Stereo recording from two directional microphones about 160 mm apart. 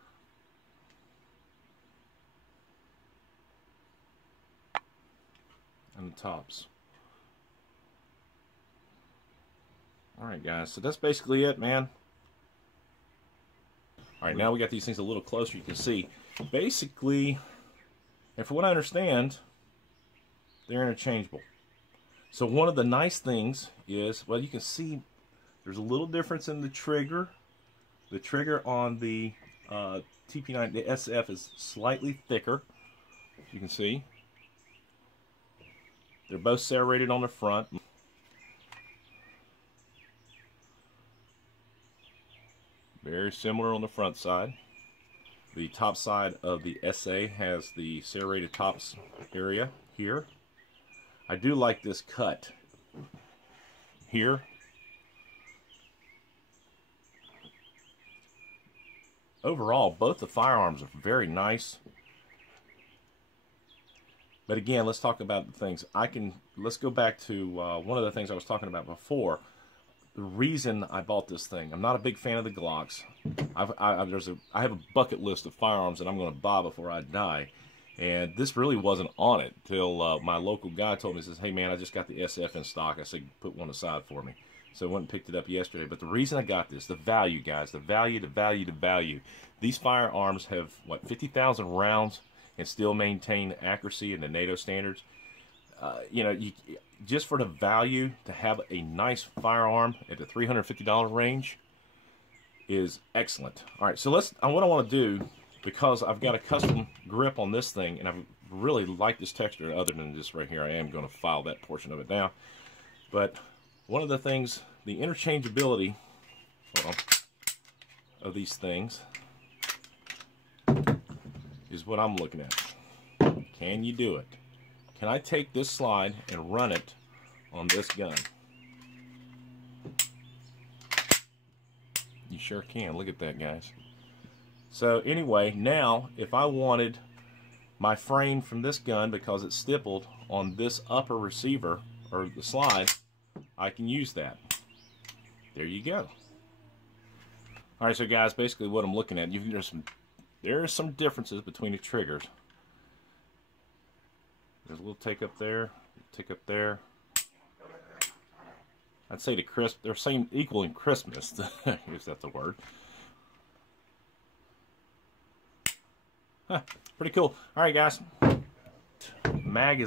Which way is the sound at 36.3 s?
30° left (ahead or behind).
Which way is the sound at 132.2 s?
40° left (ahead or behind).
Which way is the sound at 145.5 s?
35° left (ahead or behind).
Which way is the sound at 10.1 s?
30° left (ahead or behind).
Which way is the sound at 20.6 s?
30° left (ahead or behind).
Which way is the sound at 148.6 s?
30° left (ahead or behind).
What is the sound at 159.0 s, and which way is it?
Speech, 30° left (ahead or behind).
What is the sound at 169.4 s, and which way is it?
Speech, 25° left (ahead or behind).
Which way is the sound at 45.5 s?
30° left (ahead or behind).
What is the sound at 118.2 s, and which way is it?
Speech, 35° left (ahead or behind).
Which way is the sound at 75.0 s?
45° left (ahead or behind).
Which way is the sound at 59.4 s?
25° left (ahead or behind).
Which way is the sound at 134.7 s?
30° left (ahead or behind).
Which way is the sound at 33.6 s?
40° left (ahead or behind).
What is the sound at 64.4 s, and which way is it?
Speech, 30° left (ahead or behind).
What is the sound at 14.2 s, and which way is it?
Speech, 40° left (ahead or behind).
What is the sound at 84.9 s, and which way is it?
Speech, 30° left (ahead or behind).